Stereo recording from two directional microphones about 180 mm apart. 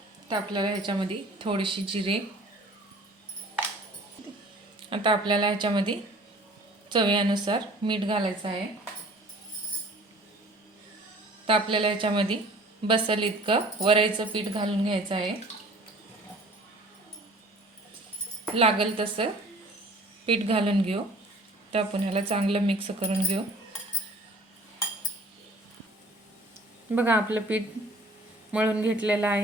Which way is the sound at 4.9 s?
25° right (ahead or behind).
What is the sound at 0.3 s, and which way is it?
Speech, 25° right (ahead or behind).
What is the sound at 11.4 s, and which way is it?
Speech, 30° right (ahead or behind).